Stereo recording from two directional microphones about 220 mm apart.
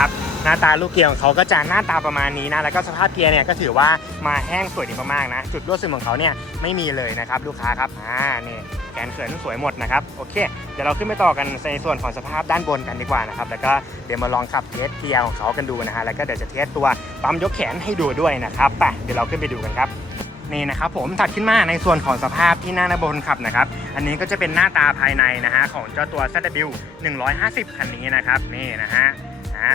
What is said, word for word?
หน้าตาลูกเกียร์ของเขาก็จะหน้าตาประมาณนี้นะแล้วก็สภาพเกียร์เนี่ยก็ถือว่ามาแห้งสวยดีมากๆนะจุดรั่วซึมของเขาเนี่ยไม่มีเลยนะครับลูกค้าครับอ่านี่แกนเขินสวยหมดนะครับโอเคเดี๋ยวเราขึ้นไปต่อกันในส่วนของสภาพด้านบนกันดีกว่านะครับแล้วก็เดี๋ยวมาลองขับเทสเกียร์ของเขากันดูนะฮะแล้วก็เดี๋ยวจะเทสตัวปั๊มยกแขนให้ดูด้วยนะครับไปเดี๋ยวเราขึ้นไปดูกันครับนี่นะครับผมถัดขึ้นมาในส่วนของสภาพที่หน้าหน้าบนขับนะครับอันนี้ก็จะเป็นหน้าตาภายในนะฮะของเจ้าตัว แซด ดับเบิลยู หนึ่งร้อยห้าสิบคันนี้นะครับนี่นะฮะ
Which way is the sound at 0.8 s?
30° left (ahead or behind).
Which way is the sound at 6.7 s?
20° left (ahead or behind).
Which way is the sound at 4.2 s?
5° left (ahead or behind).